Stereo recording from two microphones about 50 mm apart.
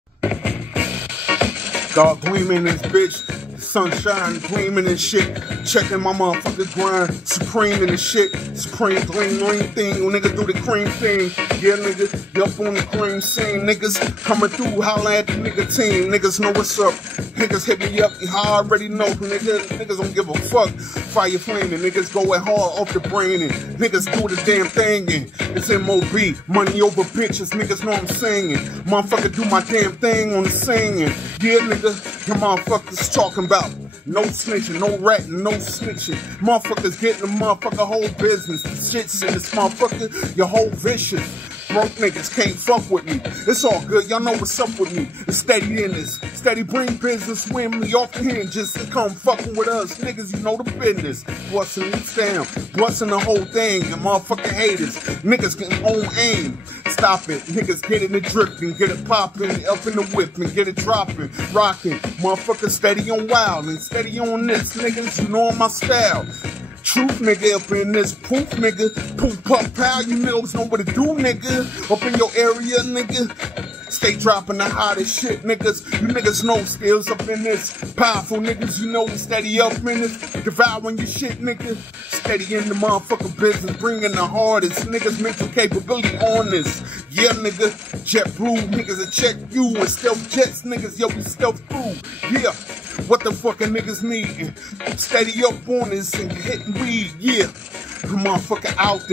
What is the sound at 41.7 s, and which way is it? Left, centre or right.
Speech, right.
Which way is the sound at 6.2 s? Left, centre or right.
Right.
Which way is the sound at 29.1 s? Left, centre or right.
Right.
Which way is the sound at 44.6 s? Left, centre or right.
Right.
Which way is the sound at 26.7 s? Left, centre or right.
Right.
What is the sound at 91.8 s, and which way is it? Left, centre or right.
Music, right.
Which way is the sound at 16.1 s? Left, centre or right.
Centre.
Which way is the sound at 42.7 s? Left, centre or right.
Right.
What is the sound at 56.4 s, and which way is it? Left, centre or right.
Music, right.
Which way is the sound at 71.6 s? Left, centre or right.
Right.